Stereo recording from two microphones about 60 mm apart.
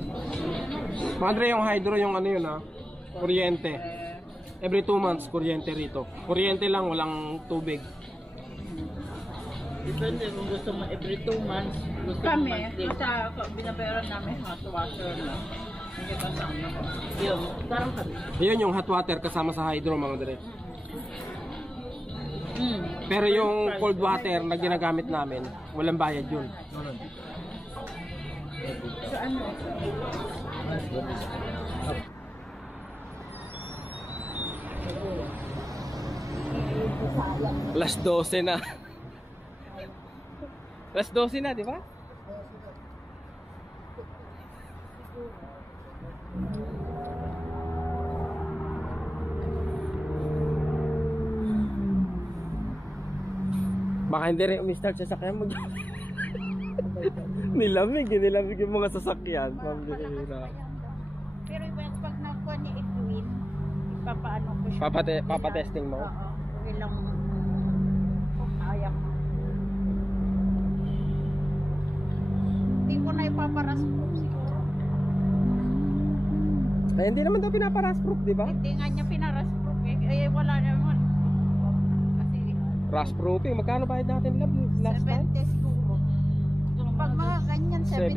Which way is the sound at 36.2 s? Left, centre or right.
Right.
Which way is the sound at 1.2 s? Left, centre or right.
Right.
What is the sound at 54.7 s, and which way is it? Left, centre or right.
Speech, left.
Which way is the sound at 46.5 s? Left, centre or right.
Right.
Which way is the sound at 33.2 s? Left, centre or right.
Right.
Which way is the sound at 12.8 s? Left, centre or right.
Left.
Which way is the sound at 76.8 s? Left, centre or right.
Left.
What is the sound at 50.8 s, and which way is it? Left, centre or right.
Music, centre.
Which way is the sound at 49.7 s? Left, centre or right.
Left.